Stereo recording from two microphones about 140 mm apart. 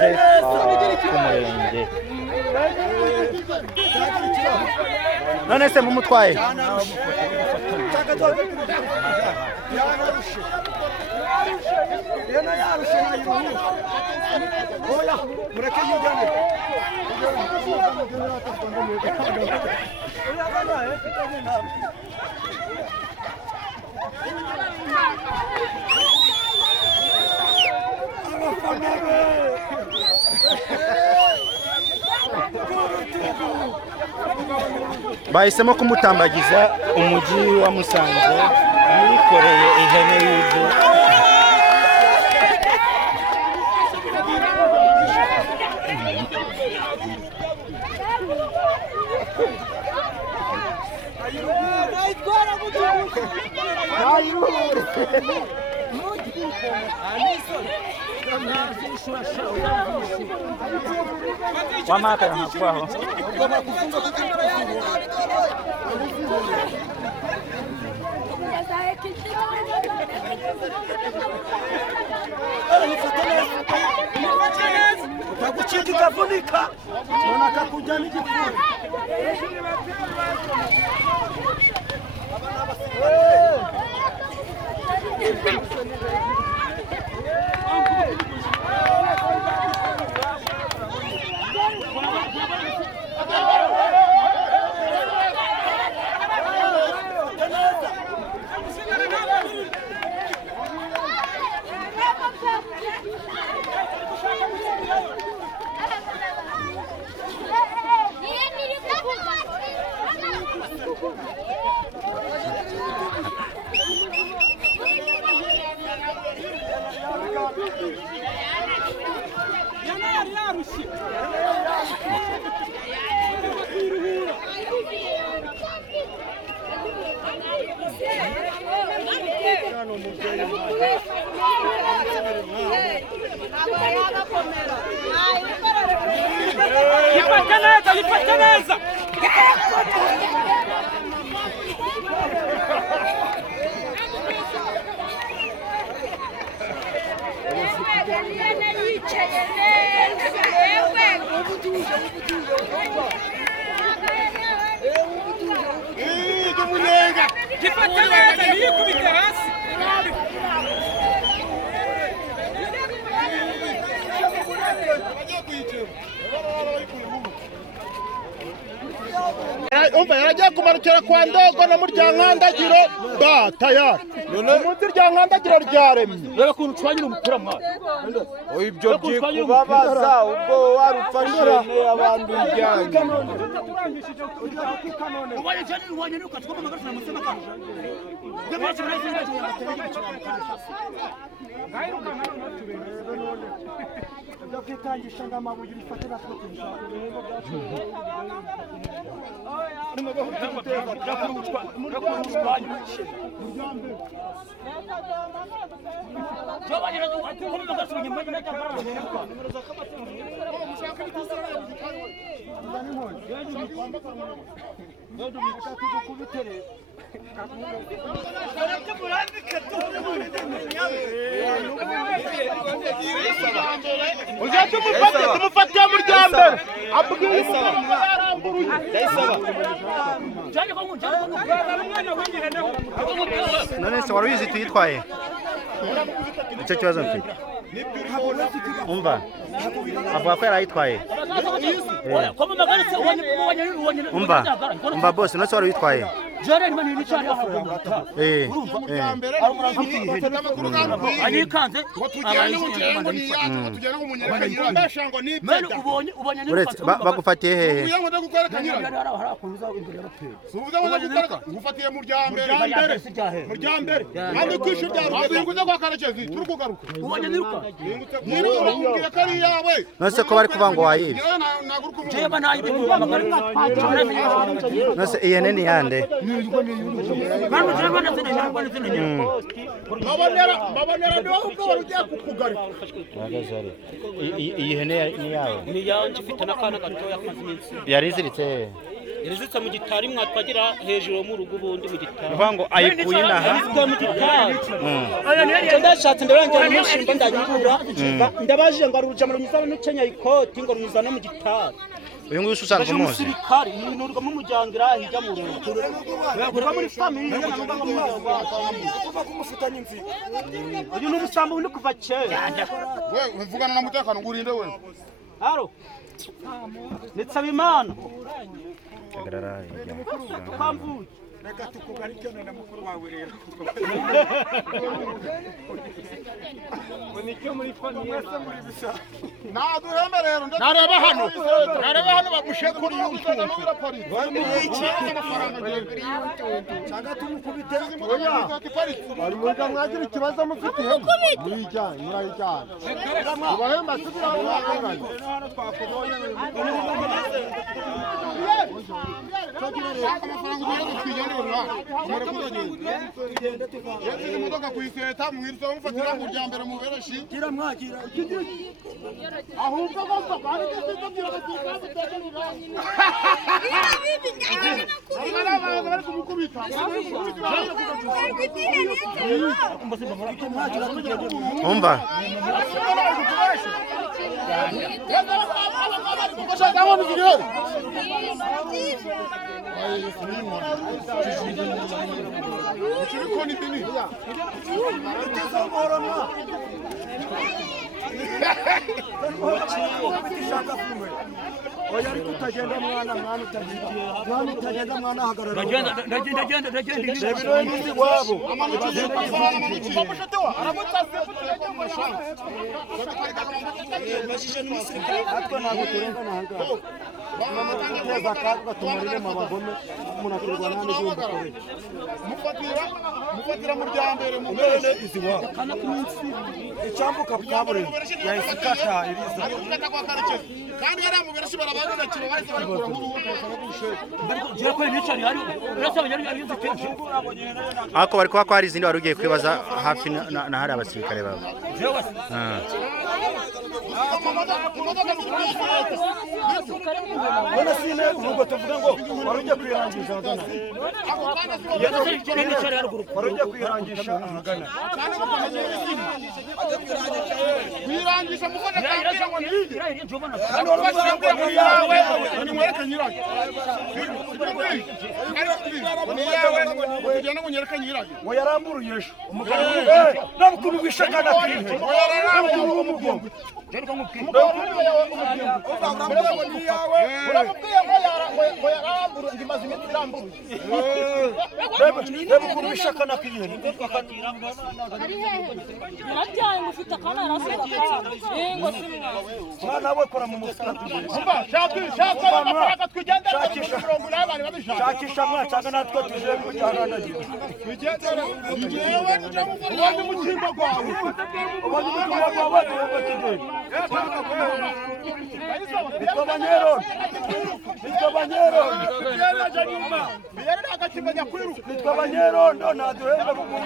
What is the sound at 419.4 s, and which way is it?
Speech, 90° right.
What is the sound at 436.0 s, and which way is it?
Speech, 30° left (ahead or behind).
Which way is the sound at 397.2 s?
Centre (ahead or behind).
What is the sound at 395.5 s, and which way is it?
Speech, 5° right (ahead or behind).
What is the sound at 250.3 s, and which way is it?
Speech, 70° right (ahead or behind).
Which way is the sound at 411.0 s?
40° right (ahead or behind).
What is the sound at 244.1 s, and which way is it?
Speech, 15° right (ahead or behind).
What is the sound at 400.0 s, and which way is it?
Speech, centre (ahead or behind).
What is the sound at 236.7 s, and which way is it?
Speech, 15° right (ahead or behind).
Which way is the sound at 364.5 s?
15° right (ahead or behind).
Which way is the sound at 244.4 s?
35° right (ahead or behind).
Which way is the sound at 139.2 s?
80° right.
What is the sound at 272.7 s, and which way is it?
Speech, 55° left (ahead or behind).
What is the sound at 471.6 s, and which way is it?
Speech, 90° right.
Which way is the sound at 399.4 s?
90° right.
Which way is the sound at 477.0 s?
35° left (ahead or behind).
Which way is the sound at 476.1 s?
55° left (ahead or behind).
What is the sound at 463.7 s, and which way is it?
Speech, 20° right (ahead or behind).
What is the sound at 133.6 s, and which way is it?
Chatter, 75° right (ahead or behind).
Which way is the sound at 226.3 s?
15° right (ahead or behind).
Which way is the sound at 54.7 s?
35° left (ahead or behind).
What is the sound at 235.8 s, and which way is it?
Speech, 90° right.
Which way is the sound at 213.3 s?
30° right (ahead or behind).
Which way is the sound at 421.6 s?
45° right (ahead or behind).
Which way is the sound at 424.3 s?
20° left (ahead or behind).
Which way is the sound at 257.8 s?
90° right.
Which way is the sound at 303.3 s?
40° right (ahead or behind).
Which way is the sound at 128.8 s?
70° right (ahead or behind).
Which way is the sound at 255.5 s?
30° right (ahead or behind).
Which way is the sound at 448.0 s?
35° right (ahead or behind).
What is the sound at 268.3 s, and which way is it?
A man's voice, 90° right.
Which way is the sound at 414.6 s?
55° left (ahead or behind).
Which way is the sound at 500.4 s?
20° right (ahead or behind).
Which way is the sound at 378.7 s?
90° right.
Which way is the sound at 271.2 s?
90° right.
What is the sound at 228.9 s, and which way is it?
Speech, 70° right (ahead or behind).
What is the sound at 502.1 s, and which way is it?
Speech, 5° left (ahead or behind).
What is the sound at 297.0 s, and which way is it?
A man's voice, 70° left (ahead or behind).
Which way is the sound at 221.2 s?
35° right (ahead or behind).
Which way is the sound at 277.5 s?
15° right (ahead or behind).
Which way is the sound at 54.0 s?
25° left (ahead or behind).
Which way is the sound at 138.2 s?
50° right (ahead or behind).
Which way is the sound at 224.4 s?
15° left (ahead or behind).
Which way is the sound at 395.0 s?
35° left (ahead or behind).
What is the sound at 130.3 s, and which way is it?
Chatter, 90° right.